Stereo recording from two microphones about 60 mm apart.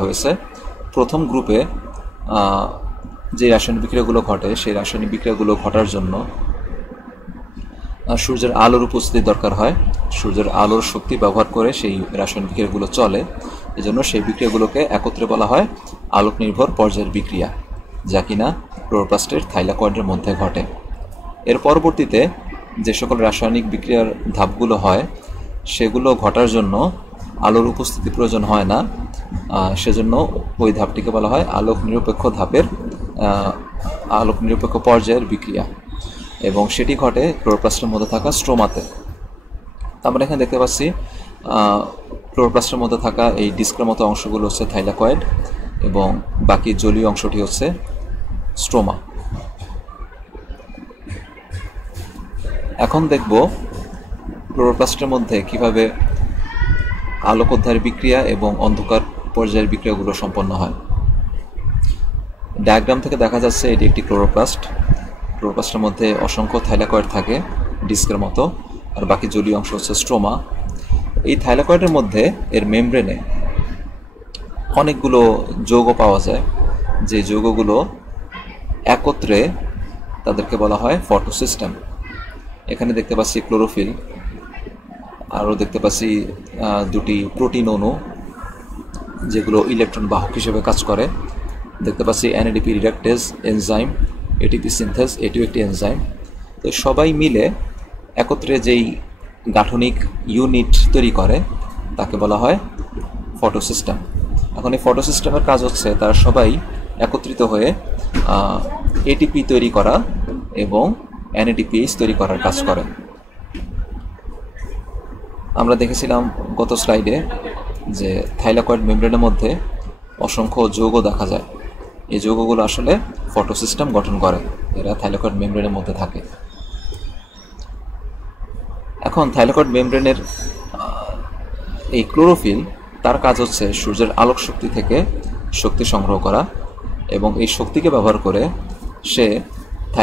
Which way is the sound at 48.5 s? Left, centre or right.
Centre.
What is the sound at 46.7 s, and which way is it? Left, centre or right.
Speech, centre.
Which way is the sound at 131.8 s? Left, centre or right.
Centre.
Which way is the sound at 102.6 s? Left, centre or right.
Centre.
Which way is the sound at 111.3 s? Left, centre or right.
Centre.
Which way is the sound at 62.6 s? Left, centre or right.
Centre.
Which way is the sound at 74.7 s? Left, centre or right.
Centre.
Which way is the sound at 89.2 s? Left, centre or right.
Centre.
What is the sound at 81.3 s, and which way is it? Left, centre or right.
Speech, centre.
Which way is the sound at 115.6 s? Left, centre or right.
Centre.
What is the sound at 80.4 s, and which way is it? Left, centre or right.
Speech, centre.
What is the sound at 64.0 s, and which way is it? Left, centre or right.
Speech, centre.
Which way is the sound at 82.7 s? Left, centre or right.
Centre.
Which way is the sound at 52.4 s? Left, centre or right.
Centre.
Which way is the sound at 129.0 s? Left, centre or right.
Centre.